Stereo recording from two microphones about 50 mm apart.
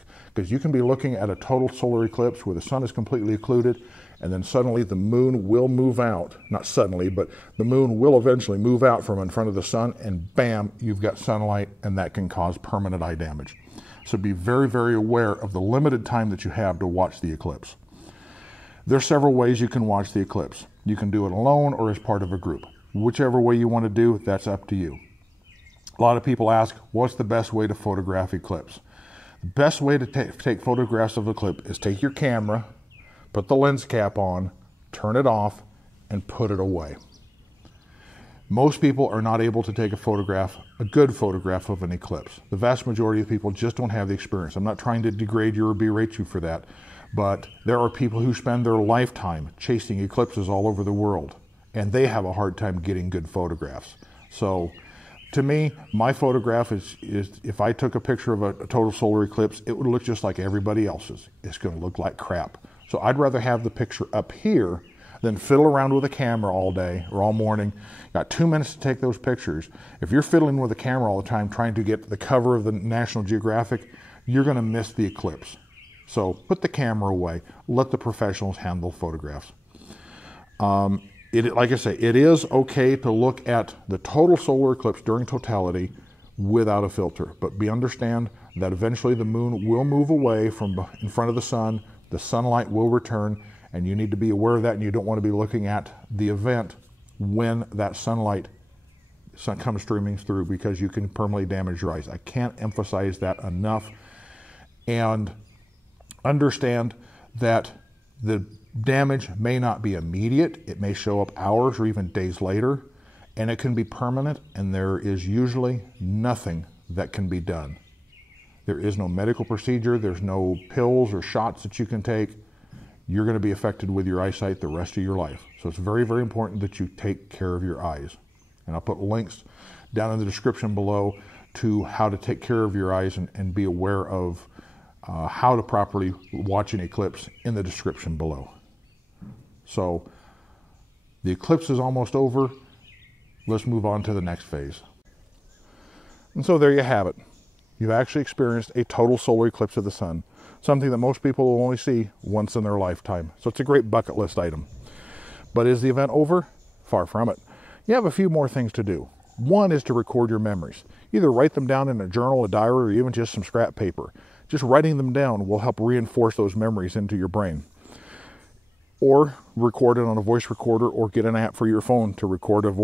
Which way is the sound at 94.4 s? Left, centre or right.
Centre.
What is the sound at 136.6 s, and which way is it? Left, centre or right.
Speech, centre.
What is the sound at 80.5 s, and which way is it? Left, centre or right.
Speech, centre.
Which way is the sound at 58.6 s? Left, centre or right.
Right.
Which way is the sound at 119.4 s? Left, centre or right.
Right.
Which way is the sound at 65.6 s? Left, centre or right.
Right.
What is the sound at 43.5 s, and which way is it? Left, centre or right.
Speech, centre.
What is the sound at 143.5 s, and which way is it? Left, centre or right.
Speech, centre.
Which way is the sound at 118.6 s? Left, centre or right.
Centre.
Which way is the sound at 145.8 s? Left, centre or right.
Centre.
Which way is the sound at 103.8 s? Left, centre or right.
Right.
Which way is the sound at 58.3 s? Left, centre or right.
Centre.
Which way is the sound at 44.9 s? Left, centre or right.
Centre.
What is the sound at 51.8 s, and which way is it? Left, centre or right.
Speech, centre.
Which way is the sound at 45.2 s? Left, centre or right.
Centre.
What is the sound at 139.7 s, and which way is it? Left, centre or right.
Speech, centre.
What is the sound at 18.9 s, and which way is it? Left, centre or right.
Speech, right.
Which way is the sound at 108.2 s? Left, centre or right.
Centre.